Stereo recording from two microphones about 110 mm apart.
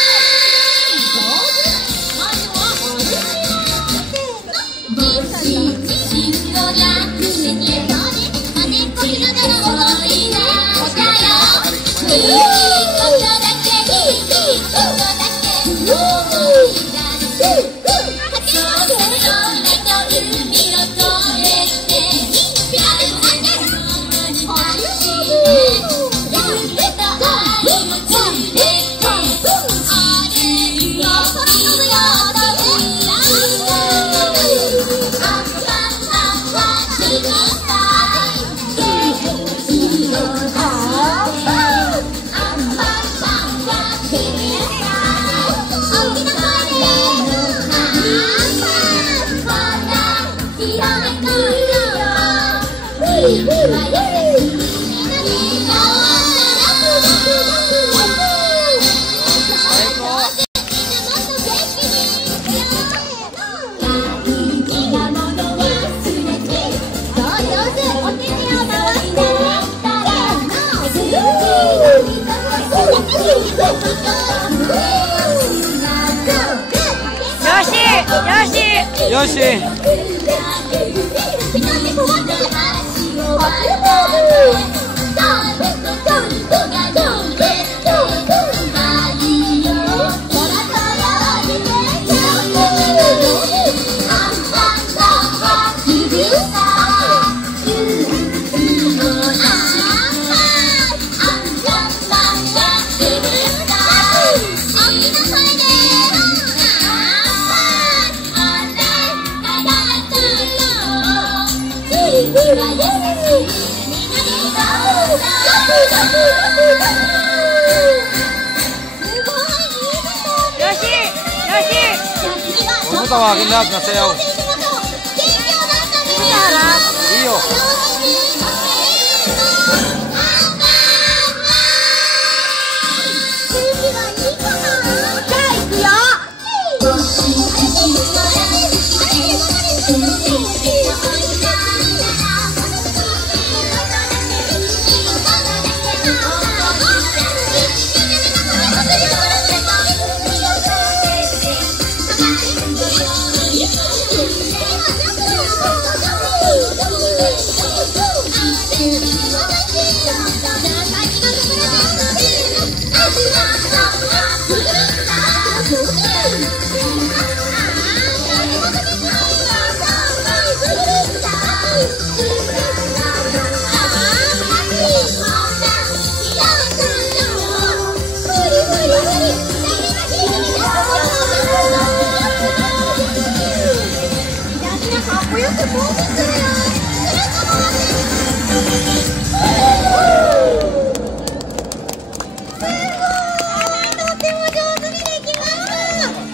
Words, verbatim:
よし。오늘부터 끝나세요. 이요.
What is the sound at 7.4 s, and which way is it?
Music, 5° right (ahead or behind).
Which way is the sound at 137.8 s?
35° left (ahead or behind).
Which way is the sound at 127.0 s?
5° right (ahead or behind).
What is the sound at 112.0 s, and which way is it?
Music, 5° left (ahead or behind).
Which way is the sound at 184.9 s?
5° right (ahead or behind).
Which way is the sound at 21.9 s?
5° left (ahead or behind).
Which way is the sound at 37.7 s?
15° left (ahead or behind).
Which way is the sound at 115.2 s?
Centre (ahead or behind).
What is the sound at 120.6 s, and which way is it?
Music, 5° right (ahead or behind).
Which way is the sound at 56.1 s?
Centre (ahead or behind).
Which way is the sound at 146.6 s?
Centre (ahead or behind).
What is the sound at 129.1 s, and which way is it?
Children shouting, centre (ahead or behind).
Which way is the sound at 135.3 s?
5° left (ahead or behind).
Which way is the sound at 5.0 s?
45° left (ahead or behind).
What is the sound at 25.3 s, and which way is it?
Music, 5° left (ahead or behind).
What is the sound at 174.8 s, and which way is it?
Music, 45° left (ahead or behind).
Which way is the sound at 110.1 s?
50° left (ahead or behind).